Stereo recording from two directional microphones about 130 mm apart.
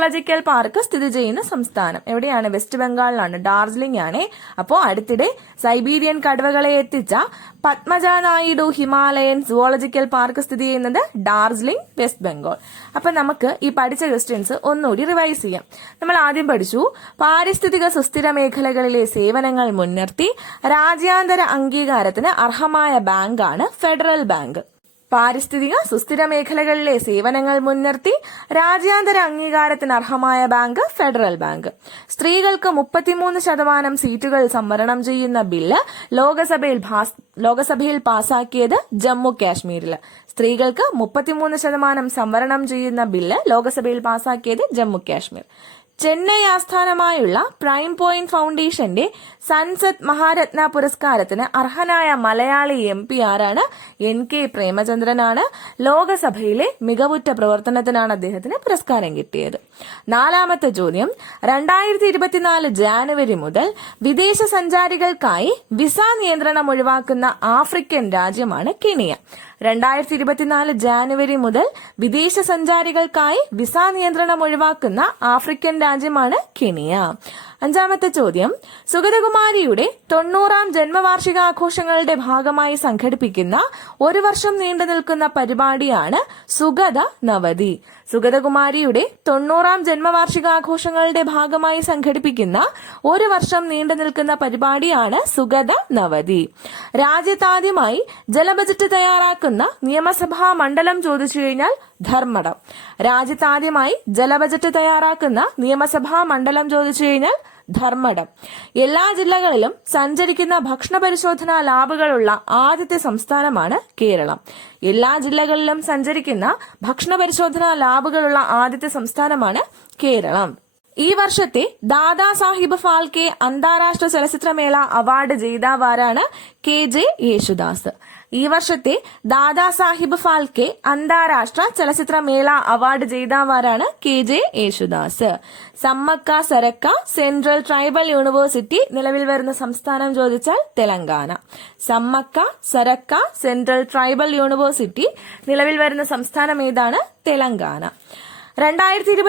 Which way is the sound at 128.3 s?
20° right (ahead or behind).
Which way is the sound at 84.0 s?
30° right (ahead or behind).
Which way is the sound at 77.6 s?
30° right (ahead or behind).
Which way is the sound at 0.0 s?
15° right (ahead or behind).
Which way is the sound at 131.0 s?
20° right (ahead or behind).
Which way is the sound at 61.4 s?
25° right (ahead or behind).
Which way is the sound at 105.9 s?
20° right (ahead or behind).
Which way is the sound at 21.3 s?
30° right (ahead or behind).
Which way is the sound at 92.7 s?
35° right (ahead or behind).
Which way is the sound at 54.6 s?
35° right (ahead or behind).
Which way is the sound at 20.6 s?
30° right (ahead or behind).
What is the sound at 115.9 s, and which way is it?
A woman's voice, 20° right (ahead or behind).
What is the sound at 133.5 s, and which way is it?
A woman's voice, 40° right (ahead or behind).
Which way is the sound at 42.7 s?
25° right (ahead or behind).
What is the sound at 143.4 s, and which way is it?
A woman's voice, 20° right (ahead or behind).